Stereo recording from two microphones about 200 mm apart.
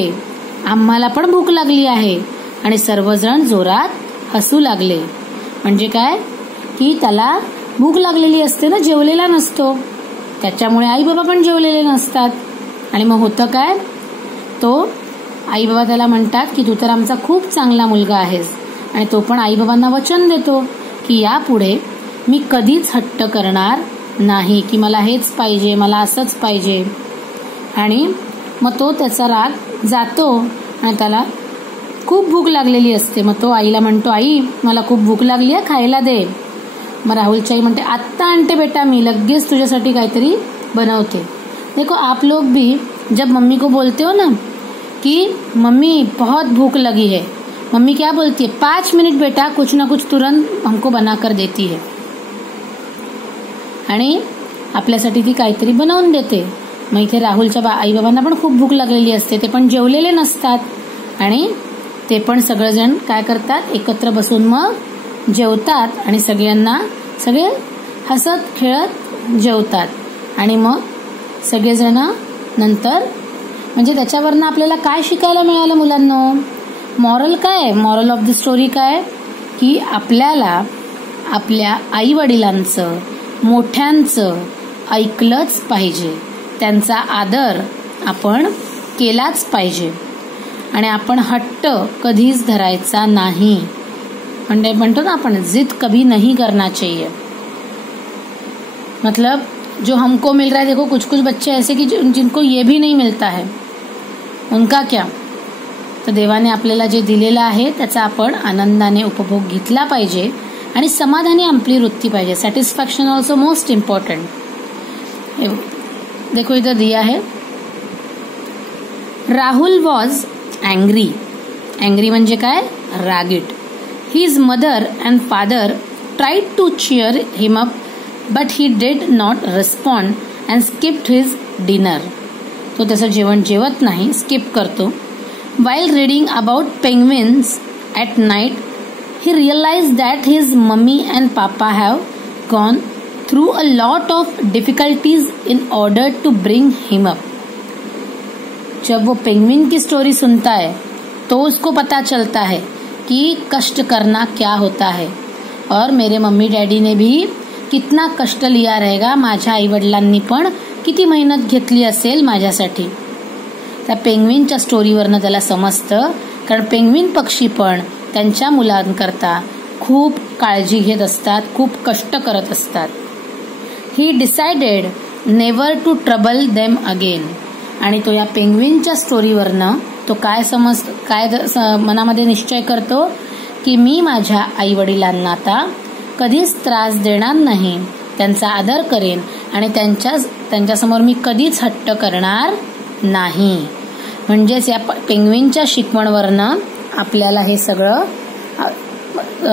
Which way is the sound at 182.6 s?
10° right (ahead or behind).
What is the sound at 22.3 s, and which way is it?
A woman's voice, 10° right (ahead or behind).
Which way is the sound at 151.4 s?
25° right (ahead or behind).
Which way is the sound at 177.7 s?
10° left (ahead or behind).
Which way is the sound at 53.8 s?
5° right (ahead or behind).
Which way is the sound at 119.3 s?
Centre (ahead or behind).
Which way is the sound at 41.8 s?
15° right (ahead or behind).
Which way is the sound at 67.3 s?
10° right (ahead or behind).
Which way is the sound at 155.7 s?
Centre (ahead or behind).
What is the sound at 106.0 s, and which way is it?
A woman's voice, centre (ahead or behind).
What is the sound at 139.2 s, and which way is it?
A woman's voice, 5° right (ahead or behind).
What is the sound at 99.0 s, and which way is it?
A woman's voice, 5° left (ahead or behind).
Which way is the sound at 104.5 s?
Centre (ahead or behind).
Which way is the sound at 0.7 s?
5° right (ahead or behind).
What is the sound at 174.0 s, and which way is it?
A woman's voice, 10° right (ahead or behind).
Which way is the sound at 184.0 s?
5° right (ahead or behind).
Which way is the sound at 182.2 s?
35° right (ahead or behind).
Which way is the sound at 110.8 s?
Centre (ahead or behind).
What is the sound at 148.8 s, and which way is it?
A woman's voice, 10° right (ahead or behind).